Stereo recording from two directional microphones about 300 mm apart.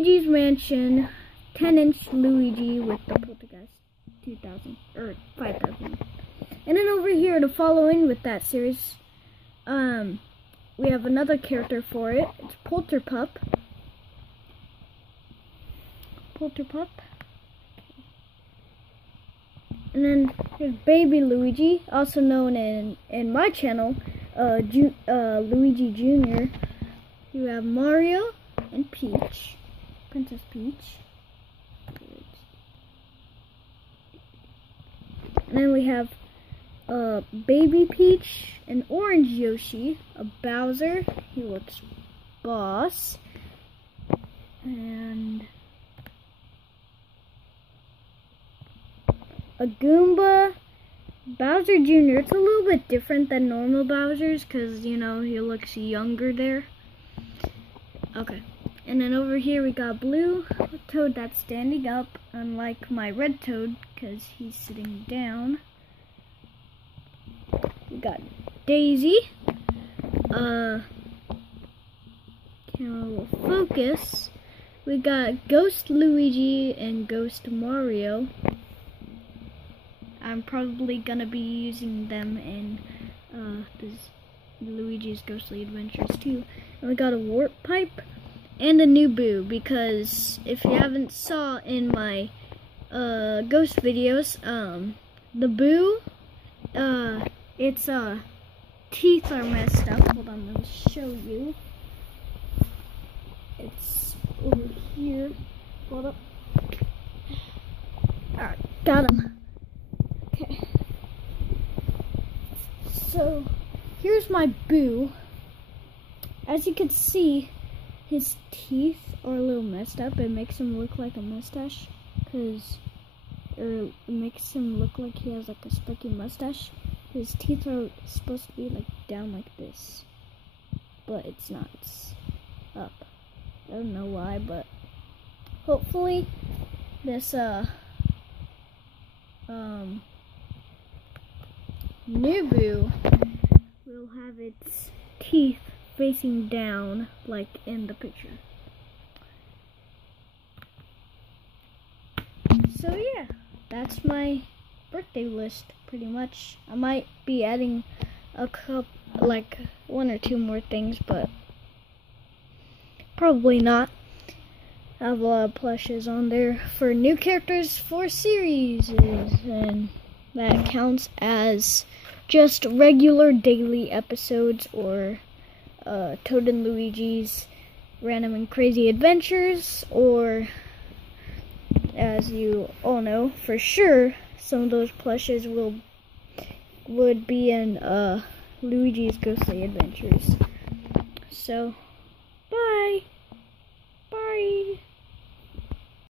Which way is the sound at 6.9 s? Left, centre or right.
Centre.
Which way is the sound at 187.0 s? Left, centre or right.
Centre.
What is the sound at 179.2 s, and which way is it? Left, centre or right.
Speech, centre.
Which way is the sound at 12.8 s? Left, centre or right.
Centre.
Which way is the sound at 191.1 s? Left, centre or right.
Centre.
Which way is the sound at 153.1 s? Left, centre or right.
Centre.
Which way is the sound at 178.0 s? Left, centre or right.
Centre.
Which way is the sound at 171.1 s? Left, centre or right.
Centre.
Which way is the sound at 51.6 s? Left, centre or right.
Centre.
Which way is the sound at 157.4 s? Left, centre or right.
Centre.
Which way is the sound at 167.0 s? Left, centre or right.
Centre.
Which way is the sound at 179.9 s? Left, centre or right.
Centre.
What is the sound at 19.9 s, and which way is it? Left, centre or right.
Speech, centre.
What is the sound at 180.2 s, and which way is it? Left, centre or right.
Speech, centre.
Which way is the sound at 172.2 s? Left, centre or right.
Centre.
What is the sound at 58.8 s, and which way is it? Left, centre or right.
Speech, centre.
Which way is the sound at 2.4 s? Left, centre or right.
Centre.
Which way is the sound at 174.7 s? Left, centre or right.
Centre.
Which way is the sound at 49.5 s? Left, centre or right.
Centre.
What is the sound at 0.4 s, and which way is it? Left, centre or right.
Speech, centre.